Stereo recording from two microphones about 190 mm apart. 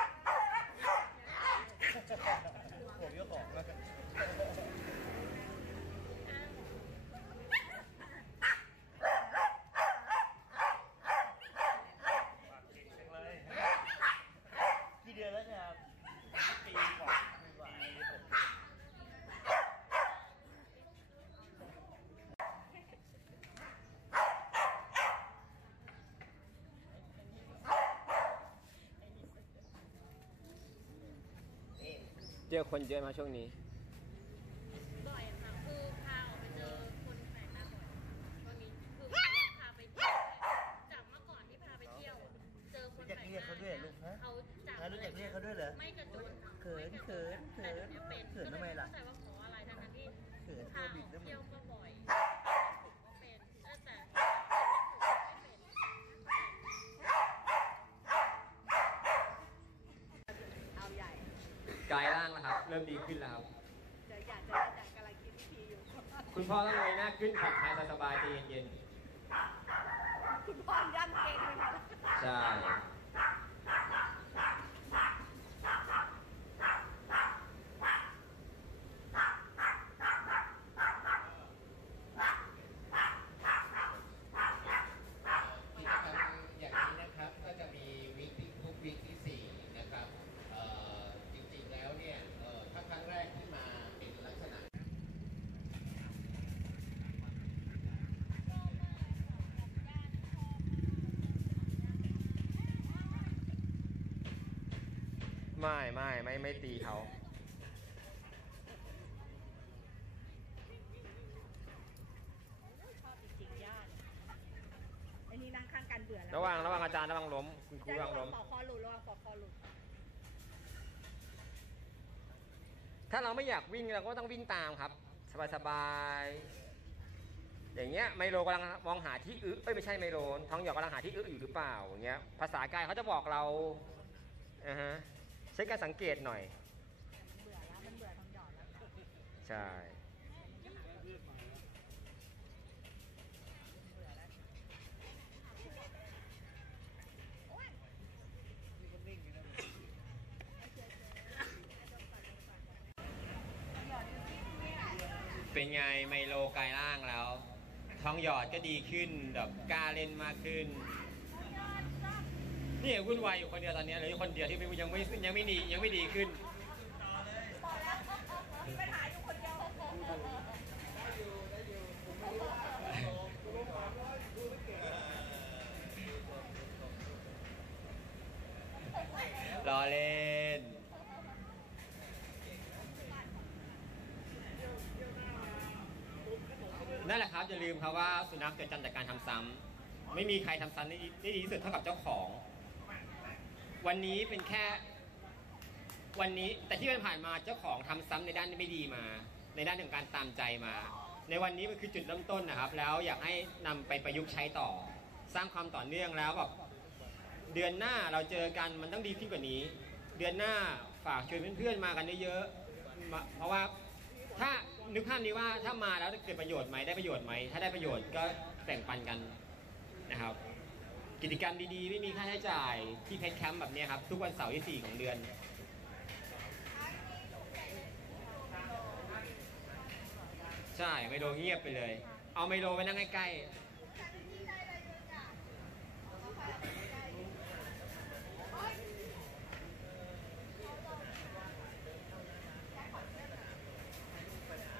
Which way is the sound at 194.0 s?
Centre (ahead or behind).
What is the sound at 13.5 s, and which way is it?
Dog, 5° left (ahead or behind).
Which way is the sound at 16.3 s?
15° left (ahead or behind).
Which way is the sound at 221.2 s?
Centre (ahead or behind).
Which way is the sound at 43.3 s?
55° left (ahead or behind).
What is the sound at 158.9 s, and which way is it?
A man's voice, 5° right (ahead or behind).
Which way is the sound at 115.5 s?
40° right (ahead or behind).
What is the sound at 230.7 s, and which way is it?
A man's voice, centre (ahead or behind).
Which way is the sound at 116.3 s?
5° right (ahead or behind).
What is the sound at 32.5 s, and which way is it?
Speech, 10° right (ahead or behind).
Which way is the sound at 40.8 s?
55° left (ahead or behind).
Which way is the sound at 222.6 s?
5° right (ahead or behind).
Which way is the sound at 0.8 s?
20° left (ahead or behind).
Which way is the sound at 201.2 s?
5° right (ahead or behind).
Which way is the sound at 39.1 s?
Centre (ahead or behind).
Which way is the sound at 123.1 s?
5° right (ahead or behind).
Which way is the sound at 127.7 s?
5° right (ahead or behind).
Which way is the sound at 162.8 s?
5° right (ahead or behind).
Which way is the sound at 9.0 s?
5° right (ahead or behind).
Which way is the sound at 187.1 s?
5° right (ahead or behind).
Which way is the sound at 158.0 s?
5° right (ahead or behind).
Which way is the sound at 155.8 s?
Centre (ahead or behind).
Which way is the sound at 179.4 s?
5° right (ahead or behind).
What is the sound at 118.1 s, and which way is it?
A man's voice, 40° right (ahead or behind).